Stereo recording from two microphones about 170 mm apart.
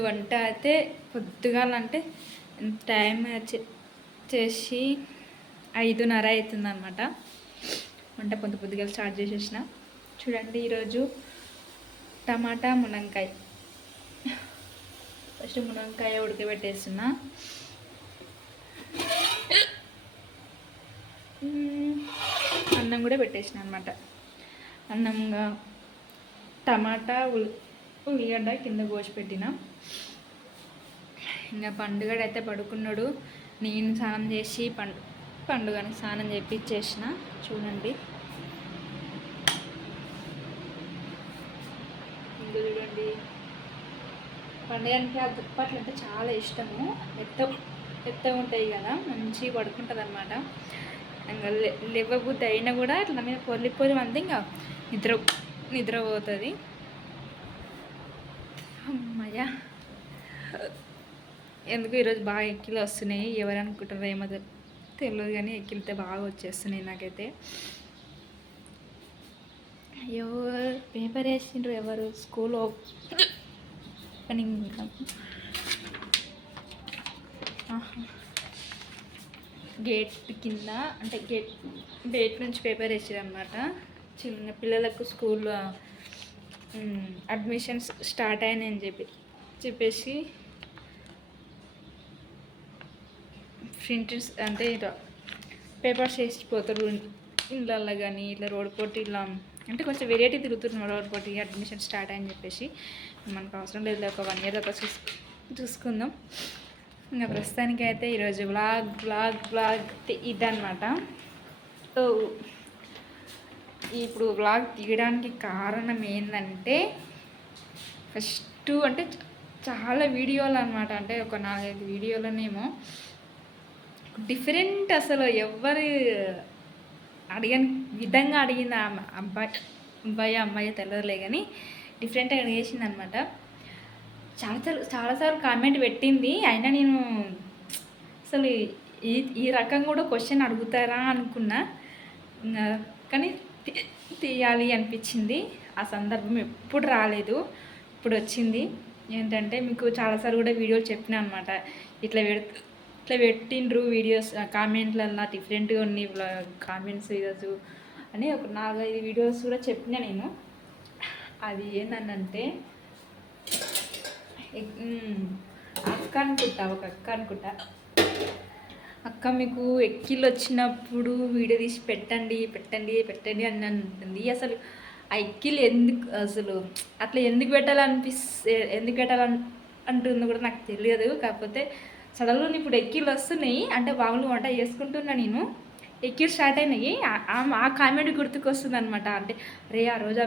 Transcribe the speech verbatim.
వంట అయితే పొద్దుగాలంటే టైం వచ్చేసి ఐదున్నర అవుతుంది అనమాట. వంట పొద్దు పొద్దుగా స్టార్ట్ చేసేసిన. చూడండి ఈరోజు టమాటా మునక్కాయ. ఫస్ట్ మునక్కాయ ఉడకబెట్టేస్తున్నా. అన్నం కూడా పెట్టేసిన అనమాట. అన్నంగా టమాటా ఉల్లి ఉల్లిగడ్డ కింద కోసి పెట్టిన. ఇంకా పండుగ అయితే పడుకున్నాడు. నేను స్నానం చేసి పండు పండుగని స్నానం చేపించేసిన. చూడండి ఇంకా చూడండి పండుగనికి ఆ దుప్పట్లు అంటే చాలా ఇష్టము. ఎత్త ఎత్తగా ఉంటాయి కదా, మంచిగా పడుకుంటుంది అనమాట. ఇంకా లేవబుద్ధి అయినా కూడా ఇట్లా మీద పొర్లి పొర్లి అంతే ఇంకా నిద్ర నిద్ర పోతుంది. అమ్మయ్య, ఎందుకు ఈరోజు బాగా ఎక్కిలు వస్తున్నాయి. ఎవరు అనుకుంటారో ఏమో తెలియదు కానీ ఎక్కిలితే బాగా వచ్చేస్తున్నాయి నాకైతే. ఎవరు పేపర్ వేసిండ్రు, ఎవరు స్కూల్ ఓపెనింగ్. గేట్ కింద అంటే గేట్ గేట్ నుంచి పేపర్ వేసారనమాట. చిన్న పిల్లలకు స్కూల్లో అడ్మిషన్స్ స్టార్ట్ అయినాయని చెప్పి చెప్పేసి ప్రింటర్స్ అంటే ఇట్లా పేపర్స్ వేసిపోతారు ఇళ్ళల్లో కానీ ఇట్లా రోడ్ పోటీ ఇలా అంటే కొంచెం వెరైటీ తిరుగుతున్నాం రోడ్ పోటీ అడ్మిషన్ స్టార్ట్ అయ్యని చెప్పేసి. మనకు అవసరం లేదు, ఒక వన్ ఇయర్ దాకా చూసు చూసుకుందాం ఇంకా ప్రస్తుతానికి అయితే ఈరోజు వ్లాగ్ వ్లాగ్ వ్లాగ్ ఇదన్నమాట. ఇప్పుడు వ్లాగ్ తీయడానికి కారణం ఏంటంటే ఫస్ట్ అంటే చాలా వీడియోలు అనమాట. అంటే ఒక నాలుగైదు వీడియోలనేమో డిఫరెంట్, అసలు ఎవరు అడిగని విధంగా అడిగింది అబ్బాయి అబ్బాయి అమ్మాయి తెలియదులే కానీ డిఫరెంట్గా అడిగేసింది అనమాట. చాలాసార్లు చాలాసార్లు కామెంట్ పెట్టింది. అయినా నేను అసలు ఈ ఈ రకంగా కూడా క్వశ్చన్ అడుగుతారా అనుకున్నా, కానీ తీయాలి అనిపించింది. ఆ సందర్భం ఎప్పుడు రాలేదు, ఇప్పుడు వచ్చింది. ఏంటంటే మీకు చాలాసార్లు కూడా వీడియోలు చెప్పినా అనమాట. ఇట్లా పెడు ఇట్లా పెట్టిండ్రు వీడియోస్ కామెంట్లల్లో డిఫరెంట్గా ఉన్నాయి కామెంట్స్ ఈరోజు అని ఒక నాలుగైదు వీడియోస్ కూడా చెప్పినా నేను. అది ఏంటంటే అక్క అనుకుంటా, ఒక అక్క అనుకుంటా, అక్క మీకు ఎక్కిళ్ళు వచ్చినప్పుడు వీడియో తీసి పెట్టండి పెట్టండి పెట్టండి అని అంటుంది. అసలు ఆ ఎక్కిళ్ళు ఎందుకు అసలు అట్లా ఎందుకు పెట్టాలనిపిస్తే ఎందుకు పెట్టాలని అంటుందో కూడా నాకు తెలియదు. కాకపోతే సడన్గా ఇప్పుడు ఎక్కిళ్ళు వస్తున్నాయి అంటే బాగులు వంట చేసుకుంటున్నా నేను, ఎక్కిళ్ళు స్టార్ట్ అయినాయి. ఆ కామెడీ గుర్తుకు వస్తుంది అనమాట. అంటే రే ఆ రోజు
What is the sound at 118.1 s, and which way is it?
A woman's voice, 5° left (ahead or behind).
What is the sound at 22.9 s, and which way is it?
Speech, 15° right (ahead or behind).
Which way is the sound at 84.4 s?
10° left (ahead or behind).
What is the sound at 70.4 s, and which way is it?
Female singing, 10° left (ahead or behind).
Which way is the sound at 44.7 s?
25° right (ahead or behind).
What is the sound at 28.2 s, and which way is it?
A woman's voice, 20° right (ahead or behind).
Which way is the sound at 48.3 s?
20° right (ahead or behind).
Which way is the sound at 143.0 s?
5° left (ahead or behind).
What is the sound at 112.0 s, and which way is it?
Speech, 10° left (ahead or behind).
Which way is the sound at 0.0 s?
5° right (ahead or behind).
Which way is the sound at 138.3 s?
5° left (ahead or behind).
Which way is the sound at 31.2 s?
Centre (ahead or behind).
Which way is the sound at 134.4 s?
5° left (ahead or behind).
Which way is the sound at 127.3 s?
5° left (ahead or behind).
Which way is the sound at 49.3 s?
5° right (ahead or behind).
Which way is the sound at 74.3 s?
5° left (ahead or behind).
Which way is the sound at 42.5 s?
30° right (ahead or behind).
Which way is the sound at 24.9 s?
10° right (ahead or behind).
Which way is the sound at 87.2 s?
Centre (ahead or behind).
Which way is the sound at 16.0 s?
25° right (ahead or behind).